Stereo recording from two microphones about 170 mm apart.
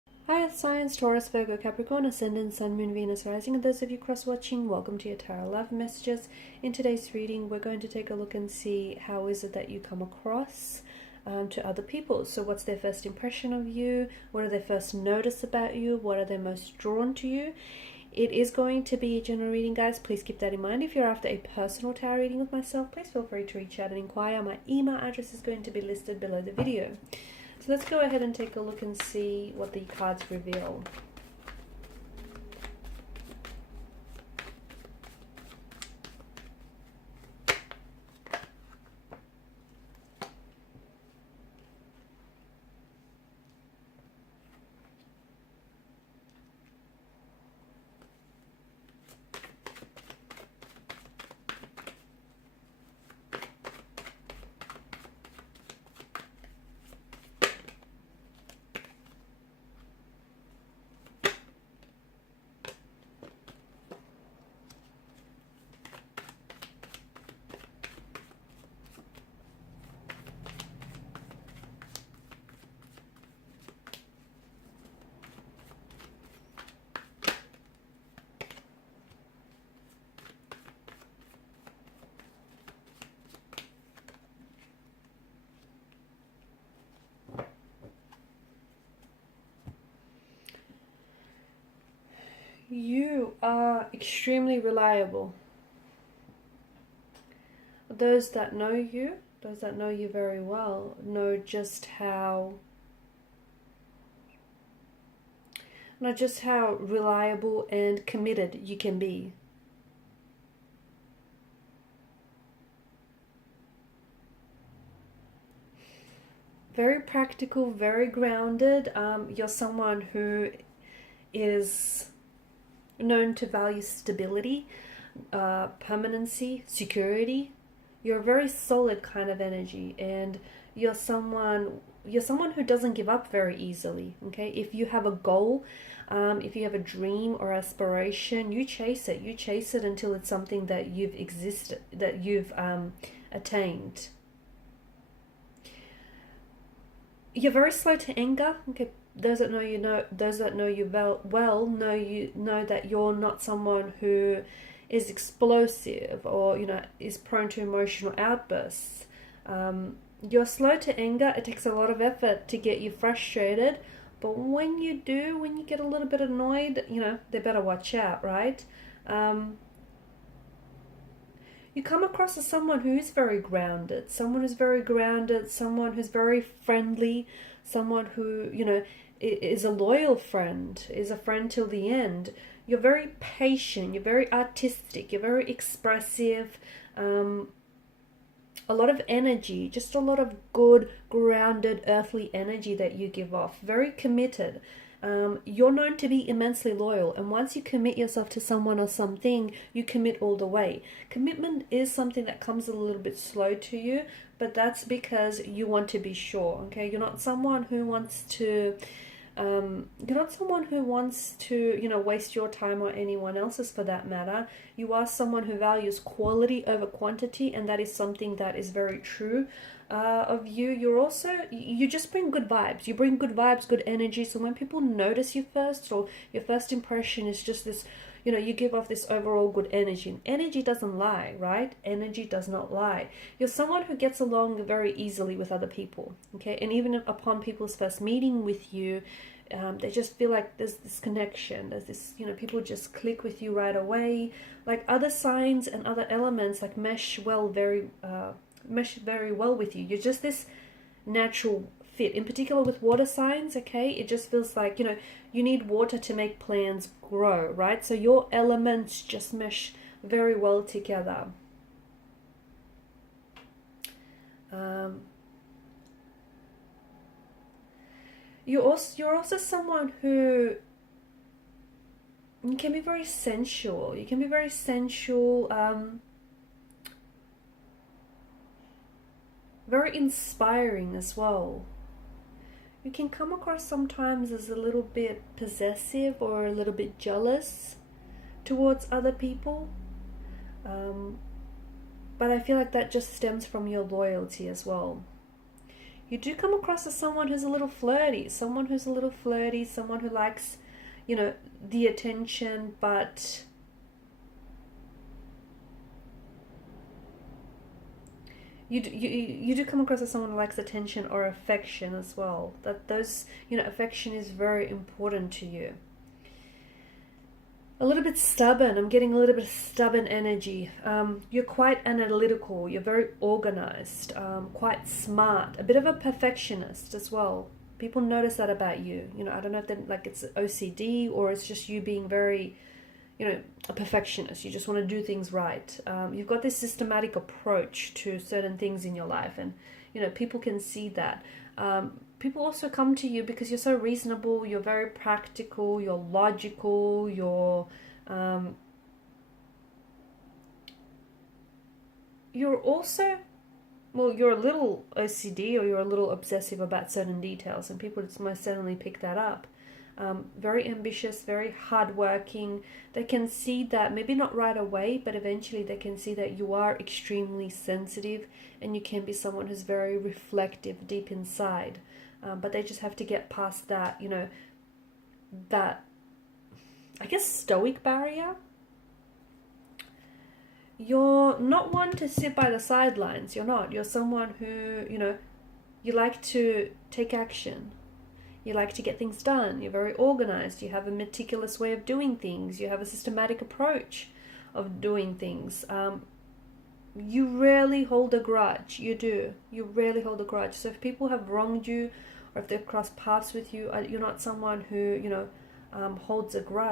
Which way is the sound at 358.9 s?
50° right (ahead or behind).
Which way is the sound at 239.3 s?
45° right (ahead or behind).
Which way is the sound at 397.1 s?
50° right (ahead or behind).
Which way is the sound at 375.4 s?
45° right (ahead or behind).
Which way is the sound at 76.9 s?
25° right (ahead or behind).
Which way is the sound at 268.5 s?
50° right (ahead or behind).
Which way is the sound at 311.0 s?
45° right (ahead or behind).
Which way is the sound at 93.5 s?
45° right (ahead or behind).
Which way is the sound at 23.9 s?
40° right (ahead or behind).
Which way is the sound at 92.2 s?
45° right (ahead or behind).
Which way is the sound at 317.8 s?
45° right (ahead or behind).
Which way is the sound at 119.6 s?
45° right (ahead or behind).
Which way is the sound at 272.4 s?
50° right (ahead or behind).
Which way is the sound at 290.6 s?
45° right (ahead or behind).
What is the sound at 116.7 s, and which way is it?
Speech, 45° right (ahead or behind).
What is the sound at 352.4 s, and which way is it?
A woman's voice, 50° right (ahead or behind).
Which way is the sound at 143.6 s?
50° right (ahead or behind).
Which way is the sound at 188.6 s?
50° right (ahead or behind).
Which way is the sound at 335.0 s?
50° right (ahead or behind).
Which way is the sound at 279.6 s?
50° right (ahead or behind).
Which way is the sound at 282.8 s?
45° right (ahead or behind).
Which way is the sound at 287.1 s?
45° right (ahead or behind).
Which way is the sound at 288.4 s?
50° right (ahead or behind).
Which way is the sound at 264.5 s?
50° right (ahead or behind).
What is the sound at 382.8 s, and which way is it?
Speech, 45° right (ahead or behind).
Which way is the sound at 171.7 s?
50° right (ahead or behind).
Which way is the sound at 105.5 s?
50° right (ahead or behind).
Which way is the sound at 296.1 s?
45° right (ahead or behind).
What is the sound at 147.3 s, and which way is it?
Speech, 50° right (ahead or behind).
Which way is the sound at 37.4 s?
30° right (ahead or behind).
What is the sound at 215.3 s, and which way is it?
Speech, 40° right (ahead or behind).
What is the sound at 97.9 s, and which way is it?
Speech, 50° right (ahead or behind).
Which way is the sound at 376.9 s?
45° right (ahead or behind).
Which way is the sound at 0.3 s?
40° right (ahead or behind).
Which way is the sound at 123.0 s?
45° right (ahead or behind).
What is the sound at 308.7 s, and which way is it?
A woman's voice, 45° right (ahead or behind).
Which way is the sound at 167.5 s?
50° right (ahead or behind).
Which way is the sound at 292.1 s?
50° right (ahead or behind).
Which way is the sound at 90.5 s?
40° right (ahead or behind).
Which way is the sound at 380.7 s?
50° right (ahead or behind).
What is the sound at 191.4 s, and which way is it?
Speech, 50° right (ahead or behind).